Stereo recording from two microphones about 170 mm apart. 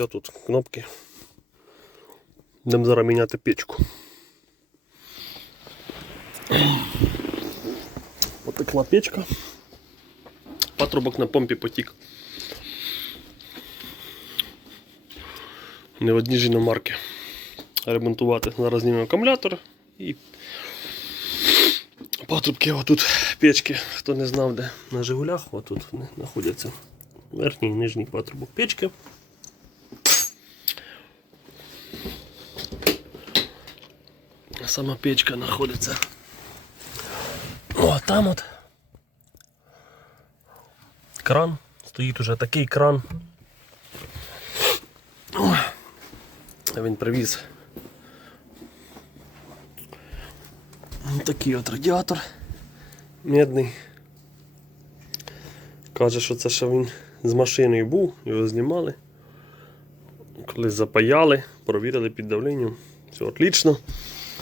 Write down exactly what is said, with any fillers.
Тут кнопки. Будемо зараз міняти печку. Потекла печка. Патрубок на помпі потік. Не в одній ж іномарки. Ремонтувати. Зараз знімемо акумулятор і патрубки отут печки, хто не знав де на Жигулях, отут вони знаходяться. Верхній і нижній патрубок печки. Сама печка знаходиться о, там от. Кран. Стоїть уже такий кран. О, він привіз такий от радіатор медний. Каже, що це ще він з машиною був, його знімали. Коли запаяли, провірили під давленням. Все отлично.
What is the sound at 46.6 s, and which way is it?
Speech, 5° left (ahead or behind).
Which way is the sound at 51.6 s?
Centre (ahead or behind).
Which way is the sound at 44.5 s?
15° right (ahead or behind).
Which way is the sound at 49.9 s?
Centre (ahead or behind).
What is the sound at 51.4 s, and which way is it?
Speech, 10° left (ahead or behind).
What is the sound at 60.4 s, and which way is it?
Speech, 15° right (ahead or behind).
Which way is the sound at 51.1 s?
Centre (ahead or behind).